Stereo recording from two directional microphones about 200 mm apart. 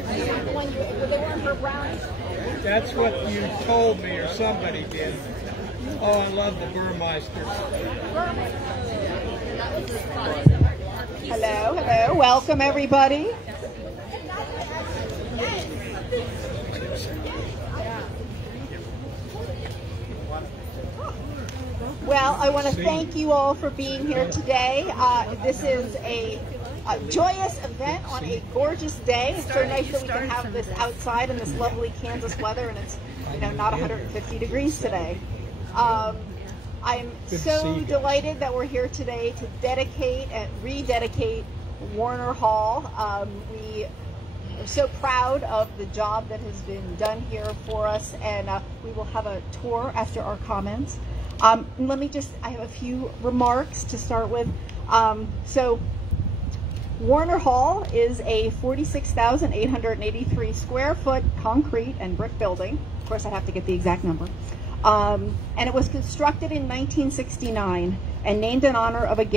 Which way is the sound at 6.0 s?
60° left (ahead or behind).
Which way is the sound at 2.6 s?
55° left (ahead or behind).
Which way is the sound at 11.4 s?
5° left (ahead or behind).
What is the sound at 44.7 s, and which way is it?
A woman's voice, 5° left (ahead or behind).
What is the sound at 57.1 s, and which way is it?
A woman's voice, 5° left (ahead or behind).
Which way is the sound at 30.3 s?
5° left (ahead or behind).